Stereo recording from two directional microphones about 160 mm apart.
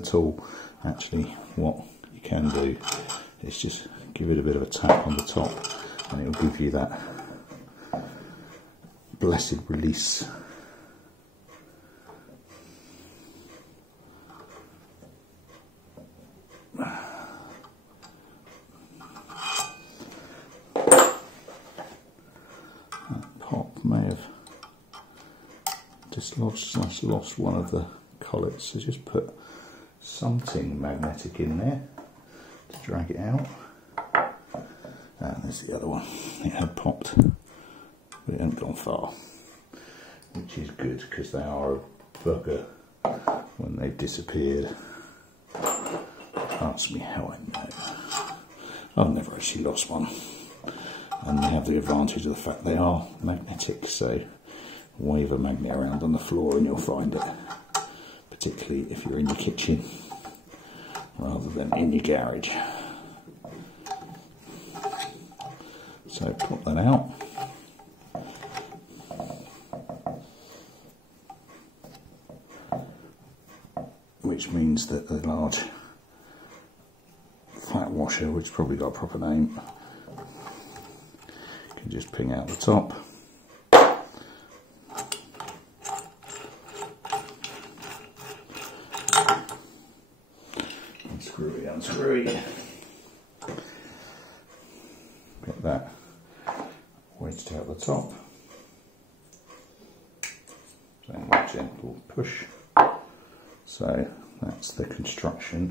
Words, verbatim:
at all. Actually, what you can do is just give it a bit of a tap on the top, and it will give you that blessed release. May have dislodged, slash lost one of the collets, so just put something magnetic in there to drag it out. And there's the other one. It had popped, but it hadn't gone far, which is good because they are a bugger when they've disappeared. Ask me how I know. I've never actually lost one. And they have the advantage of the fact they are magnetic, so wave a magnet around on the floor and you'll find it, particularly if you're in your kitchen rather than in your garage. So pop that out. Which means that the large flat washer, which probably got a proper name, can just ping out the top. Unscrewy, unscrewy. Get that wedged out the top. Then a gentle push. So that's the construction.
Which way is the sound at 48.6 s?
45° left (ahead or behind).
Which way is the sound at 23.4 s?
30° left (ahead or behind).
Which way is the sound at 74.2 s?
25° left (ahead or behind).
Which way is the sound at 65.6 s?
40° left (ahead or behind).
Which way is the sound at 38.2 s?
45° left (ahead or behind).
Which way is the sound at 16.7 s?
15° left (ahead or behind).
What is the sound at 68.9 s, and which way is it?
Mechanisms, 35° left (ahead or behind).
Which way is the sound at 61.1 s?
35° left (ahead or behind).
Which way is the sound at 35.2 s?
25° left (ahead or behind).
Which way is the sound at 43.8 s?
20° left (ahead or behind).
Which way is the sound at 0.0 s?
25° left (ahead or behind).